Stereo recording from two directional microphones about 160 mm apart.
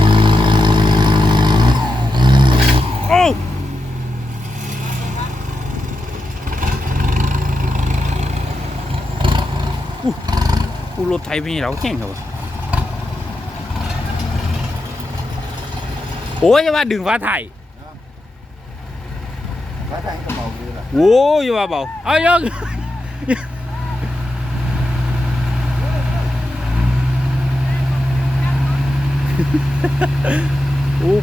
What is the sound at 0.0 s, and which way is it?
Vehicle, 30° right (ahead or behind).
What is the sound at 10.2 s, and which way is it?
Roaring cats, 25° right (ahead or behind).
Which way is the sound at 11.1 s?
5° left (ahead or behind).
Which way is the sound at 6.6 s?
55° right (ahead or behind).